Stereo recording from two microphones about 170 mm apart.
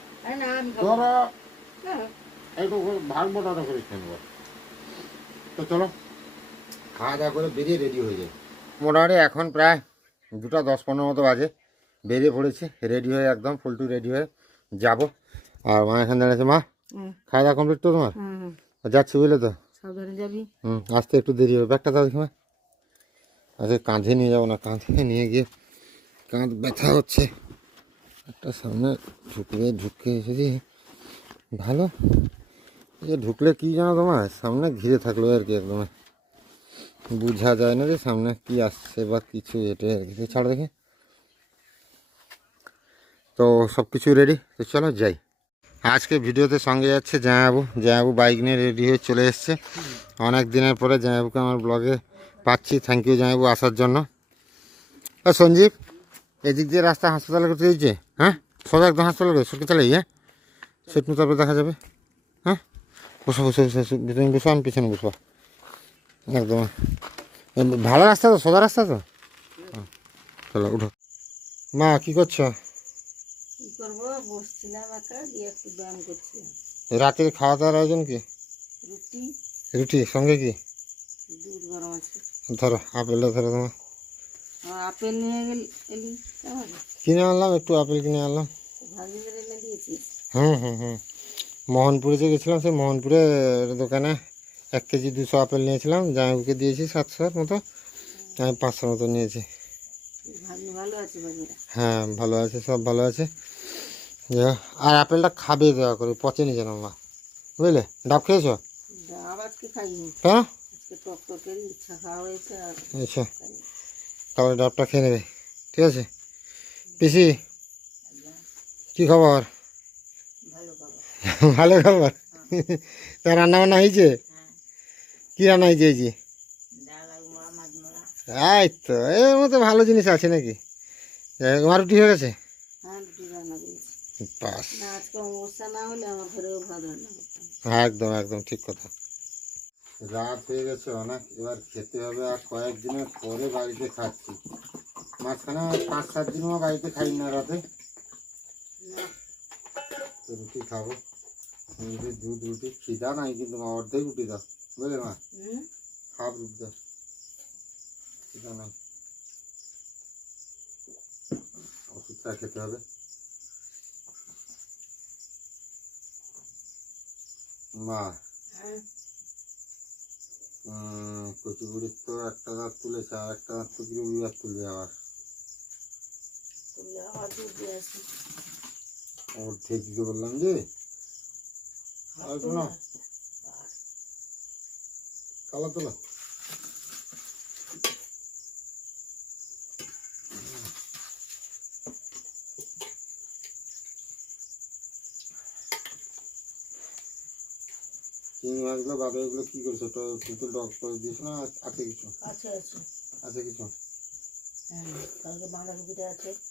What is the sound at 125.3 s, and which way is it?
Speech, 5° right (ahead or behind).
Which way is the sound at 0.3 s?
50° left (ahead or behind).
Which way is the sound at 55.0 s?
15° right (ahead or behind).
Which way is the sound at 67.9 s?
20° right (ahead or behind).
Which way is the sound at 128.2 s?
Centre (ahead or behind).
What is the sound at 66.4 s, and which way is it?
Speech, 5° left (ahead or behind).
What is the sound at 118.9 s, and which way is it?
Speech, 10° right (ahead or behind).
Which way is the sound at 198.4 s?
10° right (ahead or behind).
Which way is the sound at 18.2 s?
10° right (ahead or behind).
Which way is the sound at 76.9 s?
Centre (ahead or behind).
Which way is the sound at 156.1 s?
15° right (ahead or behind).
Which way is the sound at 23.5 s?
30° right (ahead or behind).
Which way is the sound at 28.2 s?
30° right (ahead or behind).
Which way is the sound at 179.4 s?
10° right (ahead or behind).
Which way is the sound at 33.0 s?
25° right (ahead or behind).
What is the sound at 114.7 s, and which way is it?
Speech, 5° right (ahead or behind).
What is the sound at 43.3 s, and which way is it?
Speech, 10° right (ahead or behind).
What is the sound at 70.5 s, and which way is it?
Speech, centre (ahead or behind).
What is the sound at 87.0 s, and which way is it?
Speech, 5° right (ahead or behind).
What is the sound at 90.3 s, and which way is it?
Cricket, 5° right (ahead or behind).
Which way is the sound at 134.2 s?
5° right (ahead or behind).